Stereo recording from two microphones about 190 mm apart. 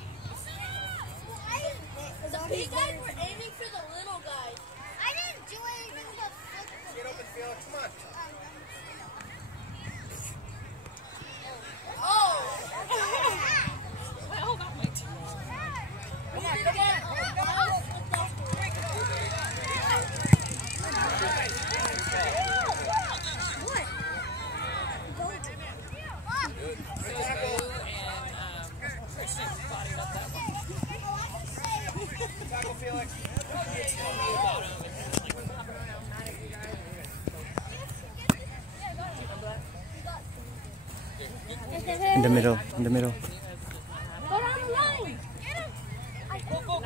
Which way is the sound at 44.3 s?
25° right (ahead or behind).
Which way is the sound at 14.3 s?
30° left (ahead or behind).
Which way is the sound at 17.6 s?
55° right (ahead or behind).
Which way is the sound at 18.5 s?
60° left (ahead or behind).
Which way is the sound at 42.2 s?
15° right (ahead or behind).